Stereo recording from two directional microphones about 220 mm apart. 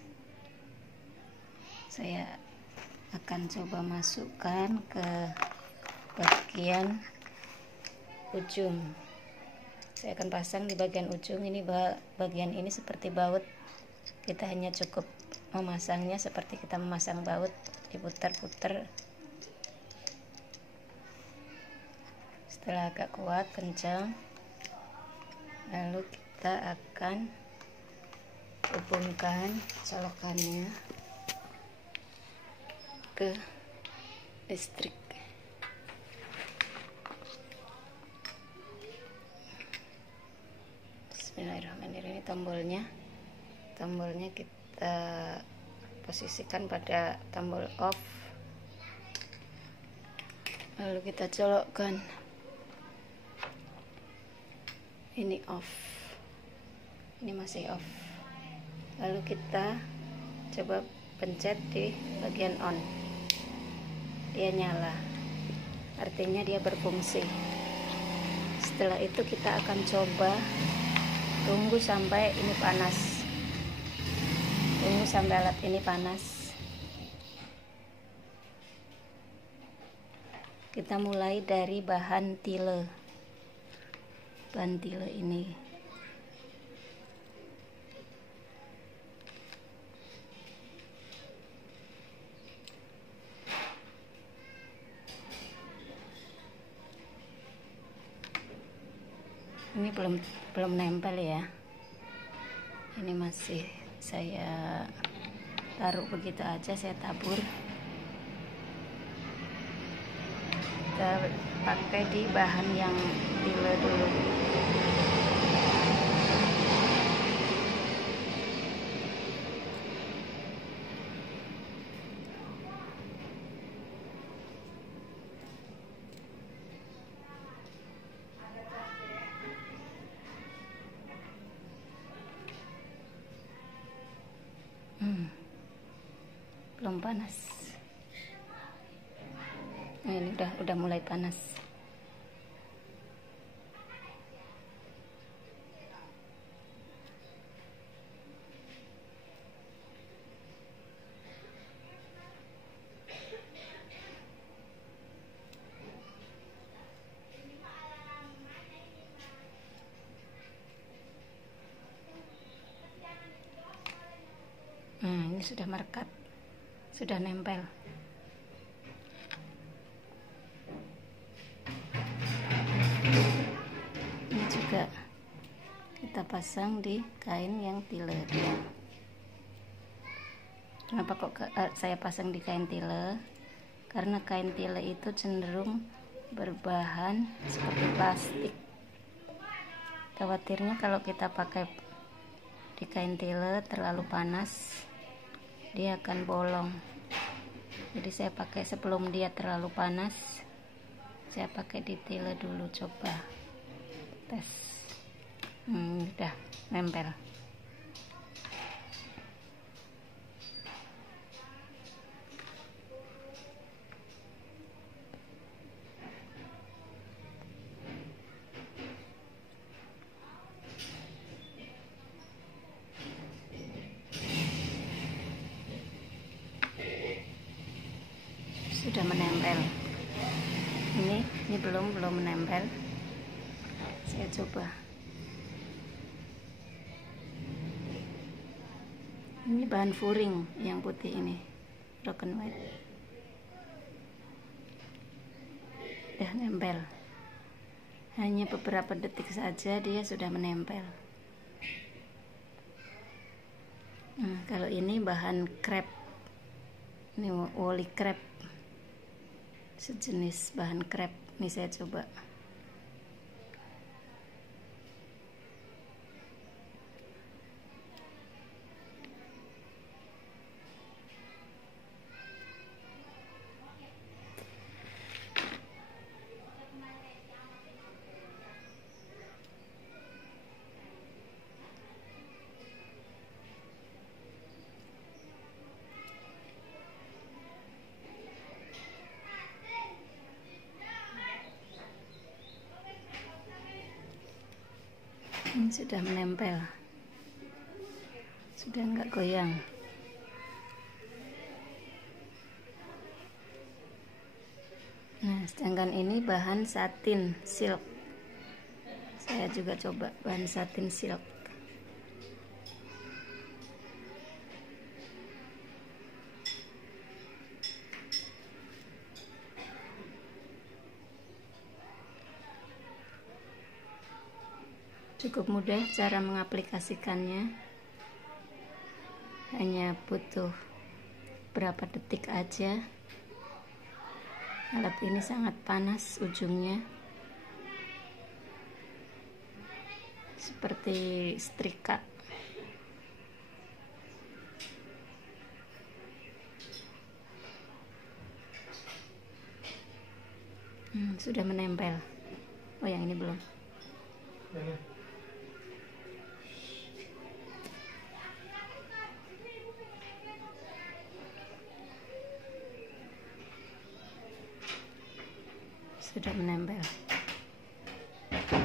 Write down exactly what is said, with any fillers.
Saya akan coba masukkan ke bagian ujung. Saya akan pasang di bagian ujung. Ini bagian ini seperti baut. Kita hanya cukup memasangnya seperti kita memasang baut, diputar-putar. Setelah agak kuat, kencang, lalu kita akan hubungkan colokannya ke listrik. Bismillahirrahmanirrahim. Ini tombolnya. Tombolnya kita posisikan pada tombol off. Lalu kita colokkan. Ini off. Ini masih off. Lalu kita coba pencet di bagian on. Dia nyala. Artinya dia berfungsi. Setelah itu kita akan coba tunggu sampai ini panas. Tunggu sampai alat ini panas. Kita mulai dari bahan tile. Bahan tile ini. Ini belum belum nempel ya. Ini masih saya taruh begitu aja, saya tabur. Kita pakai di bahan yang tile dulu. Hmm, belum panas. Nah, ini udah udah mulai panas. Nah, ini sudah merekat, sudah nempel. Ini juga kita pasang di kain yang tile dia. Kenapa kok saya pasang di kain tile? Karena kain tile itu cenderung berbahan seperti plastik. Khawatirnya kalau kita pakai di kain tile terlalu panas, dia akan bolong. Jadi saya pakai sebelum dia terlalu panas, saya pakai di tile dulu, coba tes. Hmm, udah nempel. Sudah menempel. Ini ini belum belum menempel. Saya coba. Ini bahan furing yang putih ini, broken white. Sudah nempel. Hanya beberapa detik saja dia sudah menempel. Nah, kalau ini bahan crepe. Ini woolly crepe. Sejenis bahan crepe. Ini saya coba. Ini sudah menempel, sudah enggak goyang. Nah, sedangkan ini bahan satin silk. Saya juga coba bahan satin silk. Cukup mudah cara mengaplikasikannya, hanya butuh berapa detik aja. Alat ini sangat panas ujungnya, seperti setrika. Hmm, sudah menempel. Oh, yang ini belum. Sudah menempel.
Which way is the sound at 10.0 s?
5° left (ahead or behind).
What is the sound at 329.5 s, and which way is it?
Speech, 10° left (ahead or behind).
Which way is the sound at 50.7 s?
Centre (ahead or behind).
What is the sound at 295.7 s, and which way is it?
A woman's voice, 10° left (ahead or behind).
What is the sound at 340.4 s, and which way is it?
Speech, 15° left (ahead or behind).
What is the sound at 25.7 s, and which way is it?
A woman's voice, centre (ahead or behind).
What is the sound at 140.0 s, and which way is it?
A woman's voice, 5° left (ahead or behind).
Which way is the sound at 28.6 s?
15° left (ahead or behind).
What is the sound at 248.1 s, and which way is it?
A woman's voice, 5° left (ahead or behind).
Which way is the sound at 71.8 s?
5° right (ahead or behind).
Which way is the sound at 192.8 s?
10° left (ahead or behind).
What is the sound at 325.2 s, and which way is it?
Speech, 10° left (ahead or behind).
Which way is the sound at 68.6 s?
Centre (ahead or behind).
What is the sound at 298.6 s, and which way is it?
A woman's voice, 10° left (ahead or behind).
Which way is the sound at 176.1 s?
10° left (ahead or behind).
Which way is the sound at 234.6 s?
10° left (ahead or behind).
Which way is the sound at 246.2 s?
5° left (ahead or behind).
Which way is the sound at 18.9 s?
25° right (ahead or behind).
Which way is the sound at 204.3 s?
5° left (ahead or behind).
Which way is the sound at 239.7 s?
5° left (ahead or behind).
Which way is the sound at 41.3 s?
Centre (ahead or behind).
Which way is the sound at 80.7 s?
Centre (ahead or behind).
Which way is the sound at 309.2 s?
10° left (ahead or behind).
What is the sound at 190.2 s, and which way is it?
A woman's voice, 10° left (ahead or behind).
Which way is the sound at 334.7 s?
15° left (ahead or behind).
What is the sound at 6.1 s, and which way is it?
Speech, centre (ahead or behind).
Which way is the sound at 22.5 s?
Centre (ahead or behind).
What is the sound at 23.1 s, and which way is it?
Speech, centre (ahead or behind).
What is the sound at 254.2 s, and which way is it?
A woman's voice, 10° left (ahead or behind).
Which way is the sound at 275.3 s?
40° left (ahead or behind).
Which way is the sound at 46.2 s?
5° right (ahead or behind).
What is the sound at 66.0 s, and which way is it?
A woman's voice, 5° right (ahead or behind).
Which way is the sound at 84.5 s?
5° left (ahead or behind).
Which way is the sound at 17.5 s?
30° right (ahead or behind).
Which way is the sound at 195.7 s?
10° left (ahead or behind).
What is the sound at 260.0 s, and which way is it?
A woman's voice, 10° left (ahead or behind).